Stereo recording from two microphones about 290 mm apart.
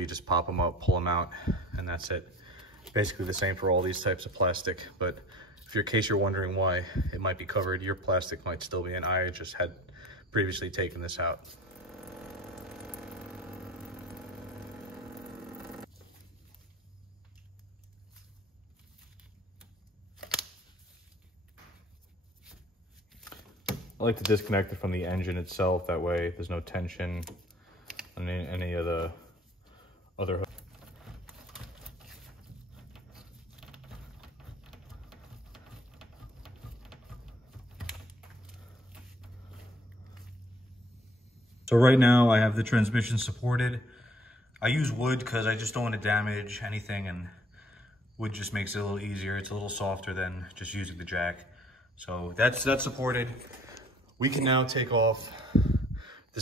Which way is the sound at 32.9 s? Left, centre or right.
Centre.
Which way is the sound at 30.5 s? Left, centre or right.
Centre.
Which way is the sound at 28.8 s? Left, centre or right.
Centre.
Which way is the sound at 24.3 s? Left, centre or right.
Centre.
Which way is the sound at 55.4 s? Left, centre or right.
Centre.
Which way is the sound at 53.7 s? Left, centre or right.
Centre.